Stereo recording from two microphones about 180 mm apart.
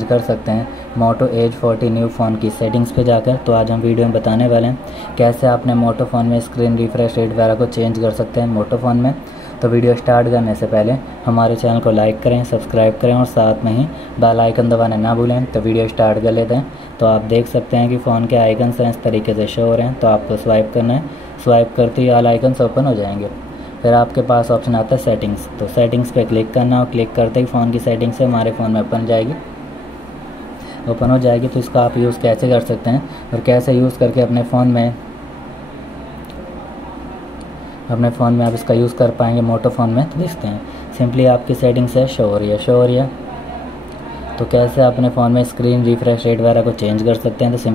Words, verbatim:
कर सकते हैं Moto Edge forty new phone की सेटिंग्स पे जाकर। तो आज हम वीडियो में बताने वाले हैं कैसे आपने मोटो फ़ोन में स्क्रीन रिफ्रेश रेट वगैरह को चेंज कर सकते हैं मोटो फ़ोन में। तो वीडियो स्टार्ट करने से पहले हमारे चैनल को लाइक करें, सब्सक्राइब करें और साथ में ही बेल आइकन दबाना ना भूलें। तो वीडियो स्टार्ट कर लेते हैं। तो आप देख सकते हैं कि फ़ोन के आइकन्स हैं इस तरीके से शो हो रहे हैं। तो आपको स्वाइप करना है, स्वाइप करते ही ऑल आइकन्स ओपन हो जाएंगे। फिर आपके पास ऑप्शन आता है सेटिंग्स। तो सेटिंग्स पे क्लिक करना और क्लिक करते ही फ़ोन की सेटिंग्स से हमारे फ़ोन में ओपन जाएगी ओपन हो जाएगी। तो इसका आप यूज़ कैसे कर सकते हैं और कैसे यूज़ करके अपने फ़ोन में अपने फ़ोन में आप इसका यूज़ कर पाएंगे मोटो फ़ोन में। तो देखते हैं सिंपली आपकी सेटिंग्स है शो हो रही है शो हो रही है तो कैसे आप अपने फ़ोन में स्क्रीन रिफ्रेश रेट वगैरह को चेंज कर सकते हैं। तो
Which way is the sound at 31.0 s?
30° left (ahead or behind).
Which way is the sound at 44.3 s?
30° left (ahead or behind).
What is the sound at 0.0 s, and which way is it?
Speech, 20° left (ahead or behind).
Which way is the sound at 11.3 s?
30° left (ahead or behind).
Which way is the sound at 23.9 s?
25° left (ahead or behind).